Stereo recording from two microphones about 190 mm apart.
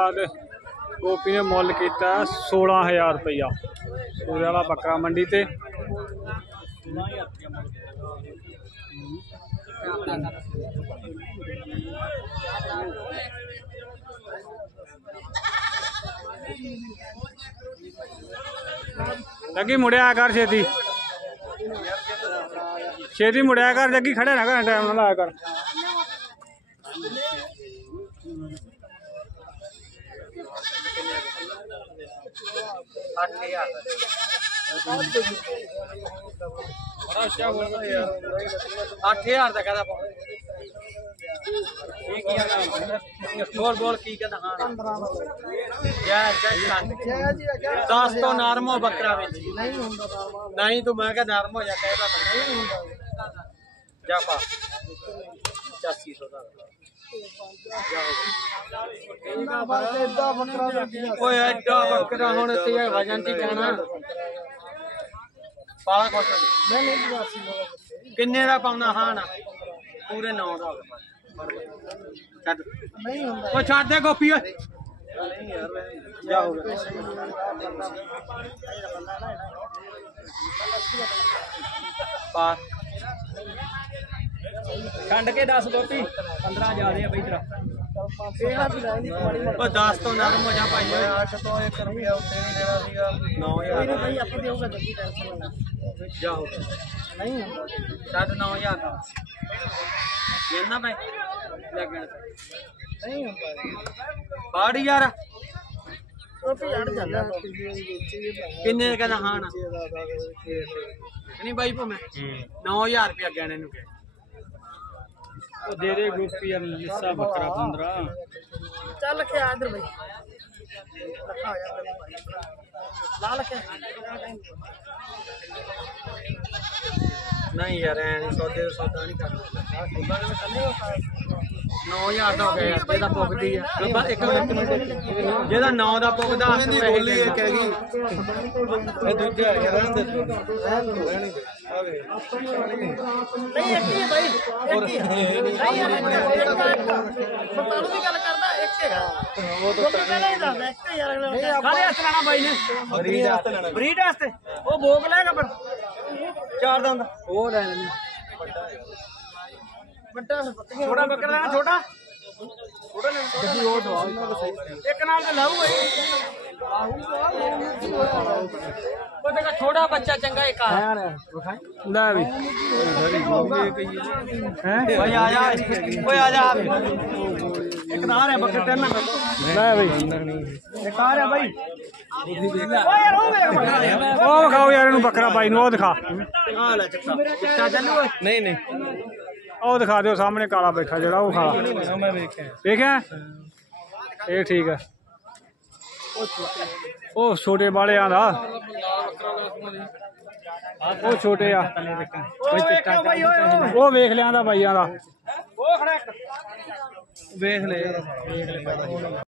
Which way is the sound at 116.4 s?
50° left (ahead or behind).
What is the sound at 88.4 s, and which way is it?
A man's voice, 10° right (ahead or behind).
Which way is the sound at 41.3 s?
40° right (ahead or behind).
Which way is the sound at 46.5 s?
65° right (ahead or behind).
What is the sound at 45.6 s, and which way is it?
A man's voice, 60° right (ahead or behind).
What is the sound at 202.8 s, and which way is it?
A man's voice, 45° left (ahead or behind).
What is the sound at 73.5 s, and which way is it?
A man's voice, centre (ahead or behind).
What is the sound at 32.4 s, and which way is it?
Goat, 45° right (ahead or behind).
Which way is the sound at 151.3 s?
15° left (ahead or behind).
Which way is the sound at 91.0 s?
15° right (ahead or behind).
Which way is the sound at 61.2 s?
Centre (ahead or behind).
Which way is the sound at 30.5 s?
45° right (ahead or behind).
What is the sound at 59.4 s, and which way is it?
A man's voice, 15° left (ahead or behind).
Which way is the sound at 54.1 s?
50° right (ahead or behind).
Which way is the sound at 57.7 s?
65° right (ahead or behind).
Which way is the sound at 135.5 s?
5° right (ahead or behind).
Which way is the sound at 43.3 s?
20° right (ahead or behind).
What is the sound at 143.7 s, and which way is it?
Speech, 55° right (ahead or behind).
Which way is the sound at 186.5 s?
25° left (ahead or behind).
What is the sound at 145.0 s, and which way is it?
A man's voice, 30° right (ahead or behind).